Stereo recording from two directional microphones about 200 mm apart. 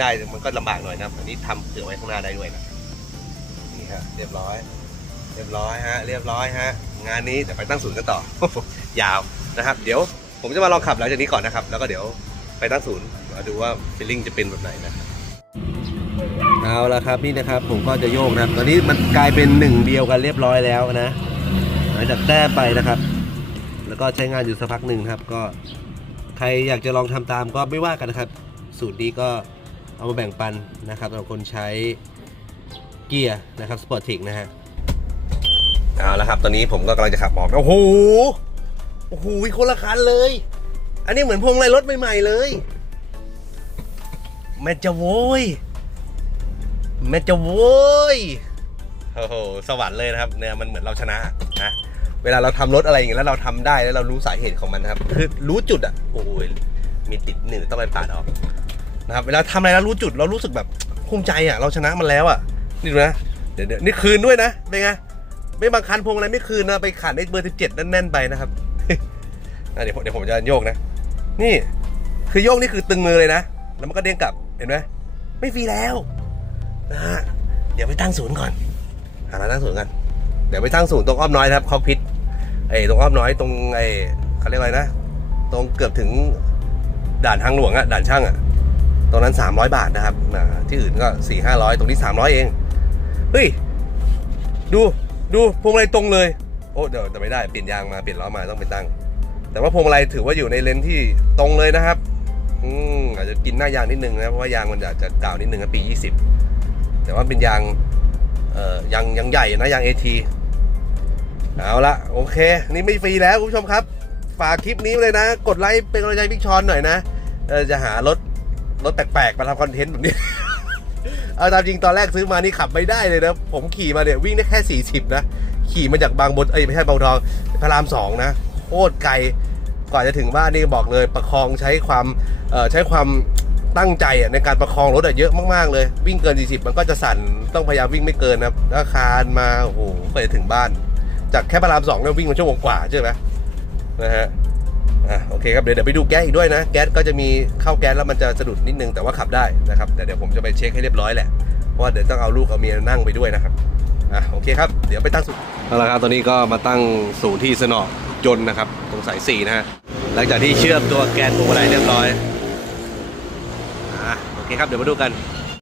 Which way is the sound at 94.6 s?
15° left (ahead or behind).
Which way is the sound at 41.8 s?
20° left (ahead or behind).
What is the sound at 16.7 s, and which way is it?
Speech, 20° left (ahead or behind).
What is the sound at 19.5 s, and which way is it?
Speech, 10° left (ahead or behind).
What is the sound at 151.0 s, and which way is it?
Speech, 10° left (ahead or behind).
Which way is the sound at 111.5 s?
15° left (ahead or behind).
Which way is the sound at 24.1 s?
10° left (ahead or behind).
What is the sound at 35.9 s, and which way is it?
Speech, 20° left (ahead or behind).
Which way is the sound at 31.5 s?
10° left (ahead or behind).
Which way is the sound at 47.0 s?
5° right (ahead or behind).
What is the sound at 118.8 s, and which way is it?
A man's voice, 20° left (ahead or behind).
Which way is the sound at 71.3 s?
5° left (ahead or behind).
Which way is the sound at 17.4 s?
Centre (ahead or behind).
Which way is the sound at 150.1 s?
5° left (ahead or behind).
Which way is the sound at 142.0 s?
25° left (ahead or behind).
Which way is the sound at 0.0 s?
Centre (ahead or behind).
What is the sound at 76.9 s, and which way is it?
A man's voice, 30° left (ahead or behind).